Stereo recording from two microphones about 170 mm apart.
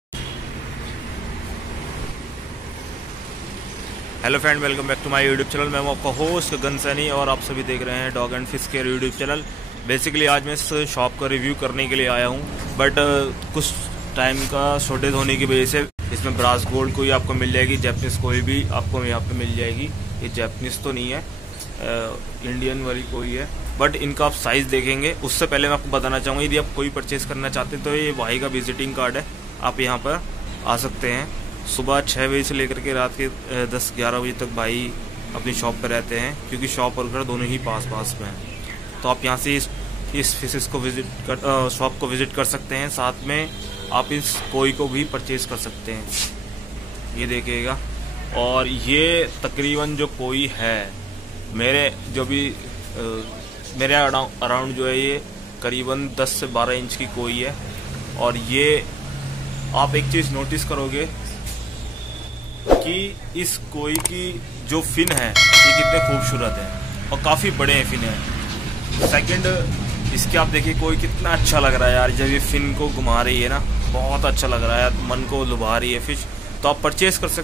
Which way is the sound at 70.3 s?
10° left (ahead or behind).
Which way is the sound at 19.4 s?
25° left (ahead or behind).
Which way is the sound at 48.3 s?
30° left (ahead or behind).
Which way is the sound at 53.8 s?
25° left (ahead or behind).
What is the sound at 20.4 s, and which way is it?
Speech, 15° left (ahead or behind).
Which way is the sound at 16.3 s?
15° left (ahead or behind).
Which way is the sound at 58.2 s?
15° left (ahead or behind).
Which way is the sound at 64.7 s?
15° left (ahead or behind).